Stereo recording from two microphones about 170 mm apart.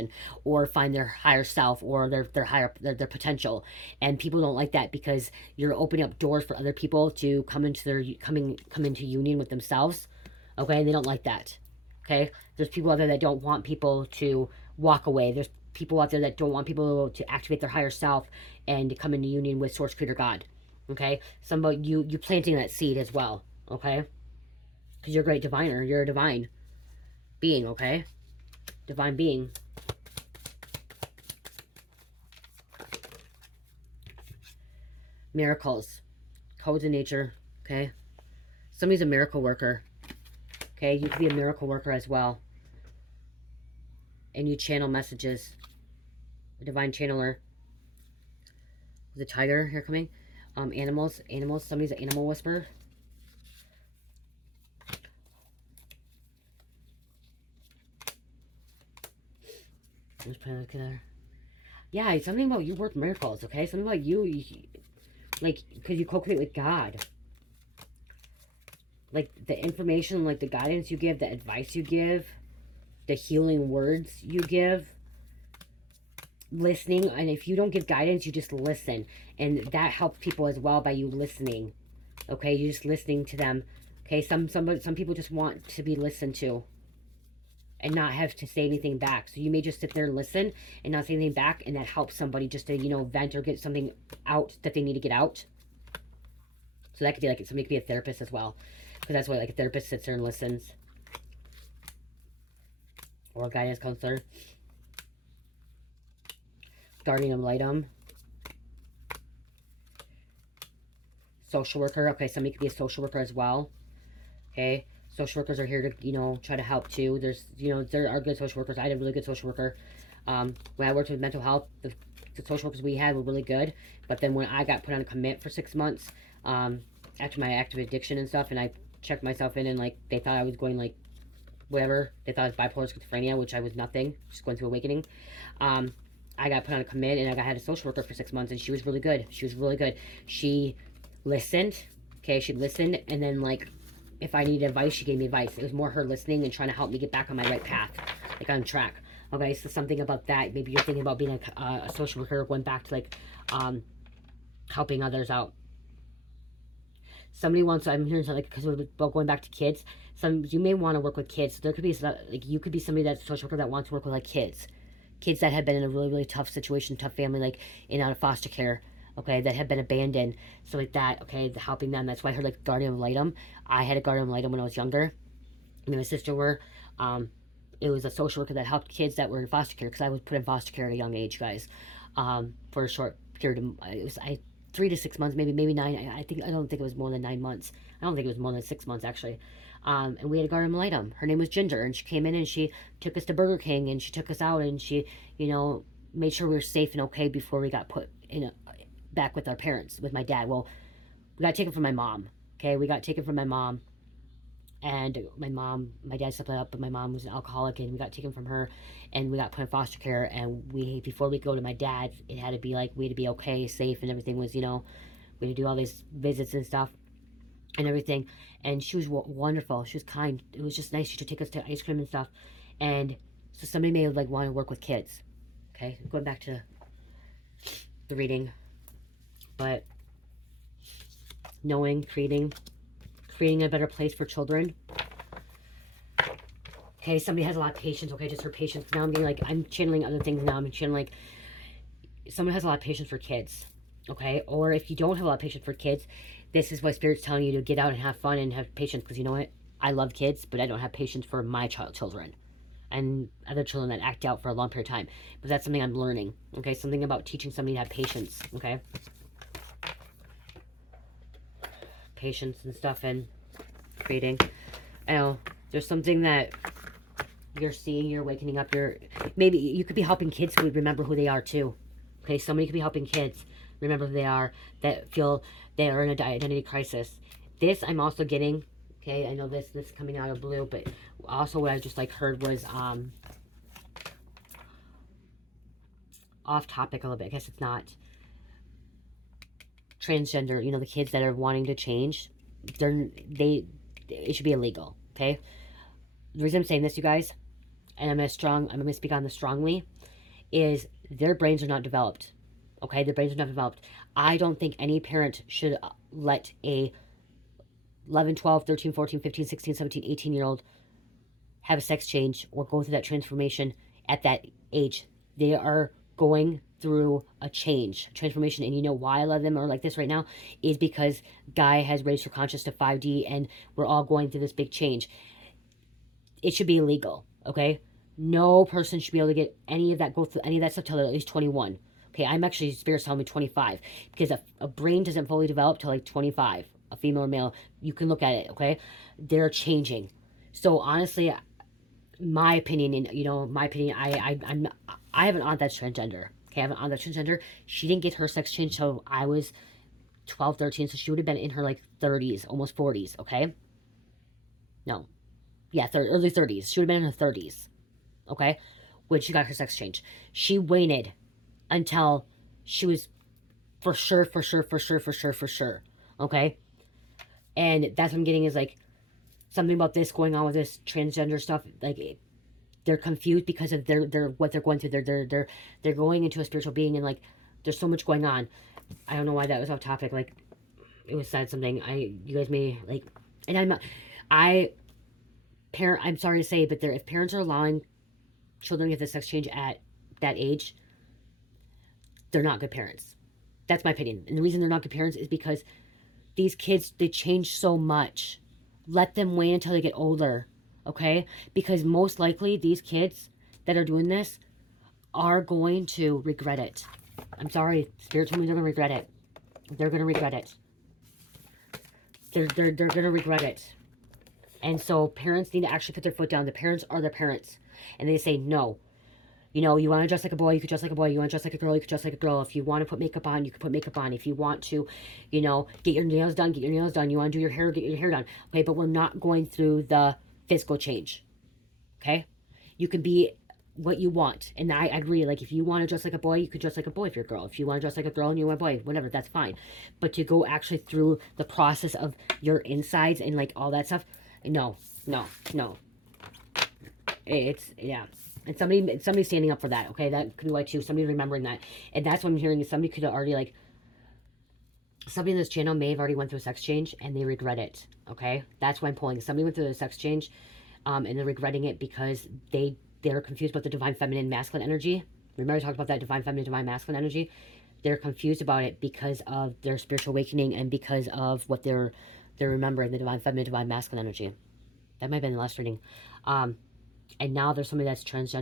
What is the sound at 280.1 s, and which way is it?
Speech, 40° right (ahead or behind).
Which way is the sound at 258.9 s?
15° right (ahead or behind).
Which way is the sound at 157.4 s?
35° right (ahead or behind).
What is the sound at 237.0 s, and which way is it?
Speech, 45° right (ahead or behind).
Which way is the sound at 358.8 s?
40° right (ahead or behind).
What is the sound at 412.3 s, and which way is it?
Speech, 40° right (ahead or behind).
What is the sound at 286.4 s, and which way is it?
Speech, 35° right (ahead or behind).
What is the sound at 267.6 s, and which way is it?
Speech, 45° right (ahead or behind).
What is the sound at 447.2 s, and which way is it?
Speech, 45° right (ahead or behind).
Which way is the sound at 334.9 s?
40° right (ahead or behind).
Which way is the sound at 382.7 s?
40° right (ahead or behind).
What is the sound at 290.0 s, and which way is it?
Speech, 35° right (ahead or behind).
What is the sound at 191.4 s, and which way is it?
Speech, 45° right (ahead or behind).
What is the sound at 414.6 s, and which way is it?
Speech, 30° right (ahead or behind).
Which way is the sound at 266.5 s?
15° right (ahead or behind).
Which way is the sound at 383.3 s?
40° right (ahead or behind).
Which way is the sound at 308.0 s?
40° right (ahead or behind).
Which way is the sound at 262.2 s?
40° right (ahead or behind).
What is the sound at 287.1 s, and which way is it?
Speech, 40° right (ahead or behind).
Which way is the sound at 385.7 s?
40° right (ahead or behind).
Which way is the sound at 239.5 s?
40° right (ahead or behind).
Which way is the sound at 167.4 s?
45° right (ahead or behind).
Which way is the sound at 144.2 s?
55° right (ahead or behind).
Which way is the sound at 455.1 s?
35° right (ahead or behind).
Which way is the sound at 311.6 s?
40° right (ahead or behind).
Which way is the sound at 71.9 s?
50° right (ahead or behind).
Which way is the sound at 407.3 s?
40° right (ahead or behind).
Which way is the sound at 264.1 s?
45° right (ahead or behind).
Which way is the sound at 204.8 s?
45° right (ahead or behind).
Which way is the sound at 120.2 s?
55° right (ahead or behind).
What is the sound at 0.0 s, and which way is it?
Speech, 45° right (ahead or behind).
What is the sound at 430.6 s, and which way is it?
Speech, 40° right (ahead or behind).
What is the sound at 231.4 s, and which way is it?
Speech, 40° right (ahead or behind).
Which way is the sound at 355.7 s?
40° right (ahead or behind).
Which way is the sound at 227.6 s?
40° right (ahead or behind).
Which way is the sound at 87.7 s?
55° right (ahead or behind).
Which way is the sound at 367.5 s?
40° right (ahead or behind).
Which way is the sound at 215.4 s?
40° right (ahead or behind).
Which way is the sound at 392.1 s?
40° right (ahead or behind).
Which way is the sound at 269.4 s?
45° right (ahead or behind).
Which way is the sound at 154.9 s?
35° right (ahead or behind).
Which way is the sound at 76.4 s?
50° right (ahead or behind).